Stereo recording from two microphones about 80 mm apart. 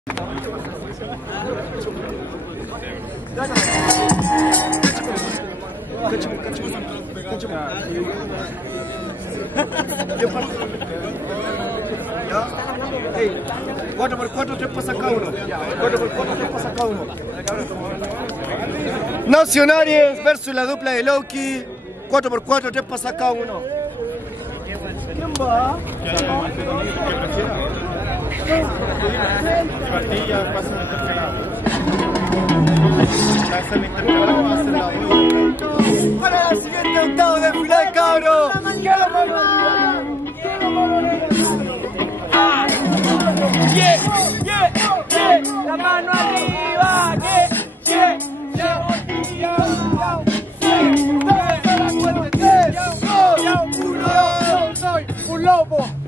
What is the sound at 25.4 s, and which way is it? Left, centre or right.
Speech, left.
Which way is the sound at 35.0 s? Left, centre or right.
Right.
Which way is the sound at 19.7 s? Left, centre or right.
Centre.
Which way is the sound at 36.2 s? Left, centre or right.
Left.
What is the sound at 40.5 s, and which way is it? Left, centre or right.
Music, left.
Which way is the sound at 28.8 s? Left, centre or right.
Left.